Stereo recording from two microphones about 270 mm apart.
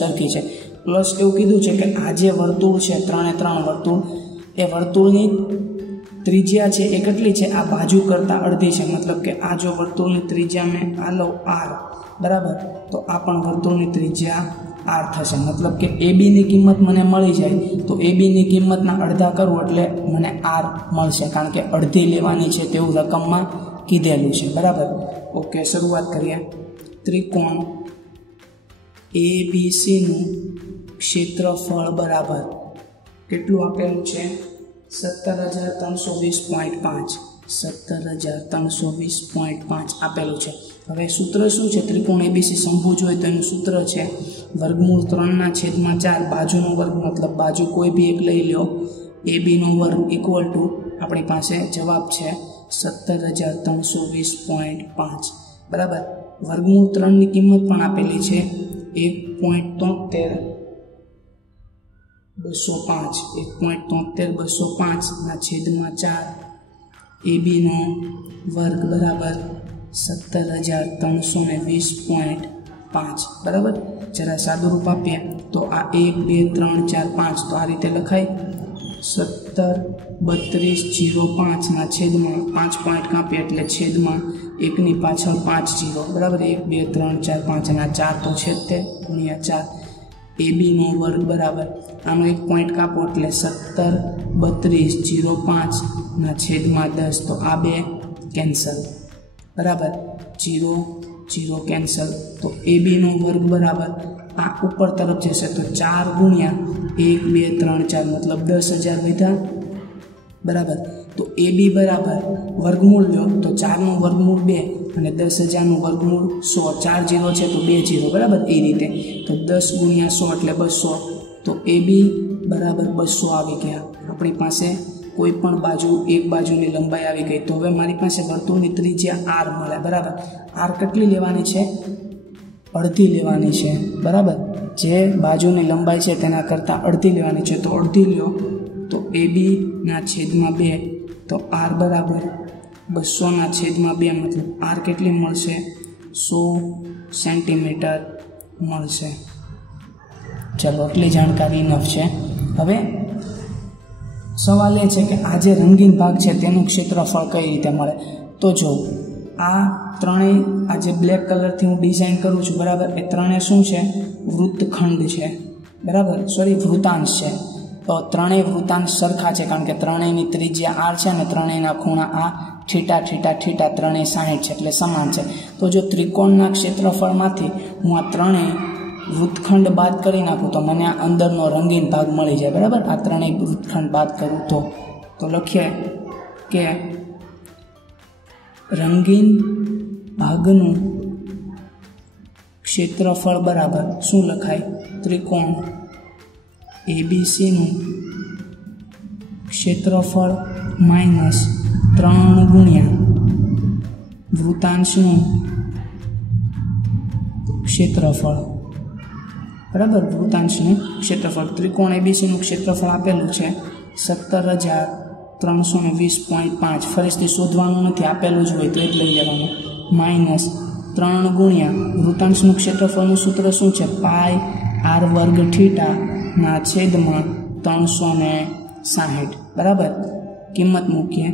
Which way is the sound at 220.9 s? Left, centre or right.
Left.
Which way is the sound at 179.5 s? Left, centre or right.
Left.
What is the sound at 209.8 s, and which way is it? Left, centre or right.
A man's voice, left.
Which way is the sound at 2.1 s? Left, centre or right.
Left.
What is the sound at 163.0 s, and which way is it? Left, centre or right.
A man's voice, left.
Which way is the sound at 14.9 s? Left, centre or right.
Left.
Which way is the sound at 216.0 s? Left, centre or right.
Left.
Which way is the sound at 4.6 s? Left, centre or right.
Left.